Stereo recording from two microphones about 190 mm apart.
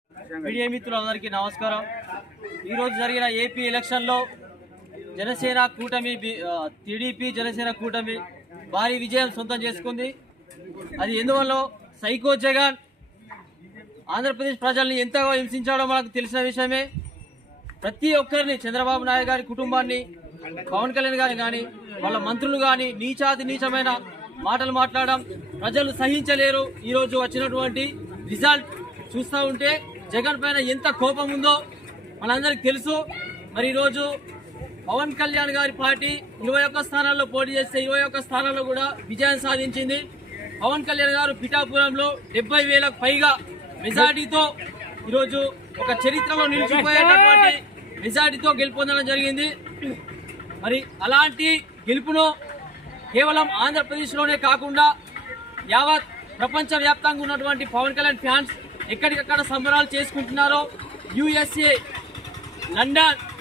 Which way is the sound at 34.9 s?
Centre (ahead or behind).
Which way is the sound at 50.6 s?
Centre (ahead or behind).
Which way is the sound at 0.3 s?
5° right (ahead or behind).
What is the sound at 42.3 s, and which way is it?
A man's voice, 5° right (ahead or behind).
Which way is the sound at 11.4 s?
Centre (ahead or behind).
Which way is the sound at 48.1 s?
Centre (ahead or behind).